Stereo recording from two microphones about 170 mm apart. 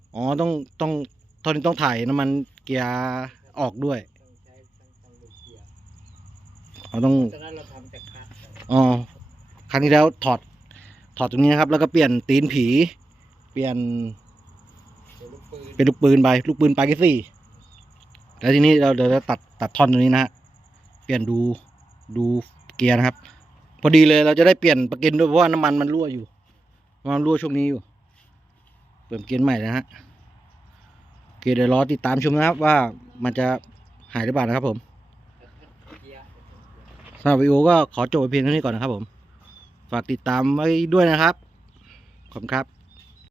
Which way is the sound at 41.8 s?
Centre (ahead or behind).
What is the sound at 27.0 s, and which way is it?
Speech, 5° left (ahead or behind).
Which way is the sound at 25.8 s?
15° right (ahead or behind).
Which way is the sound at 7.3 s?
45° right (ahead or behind).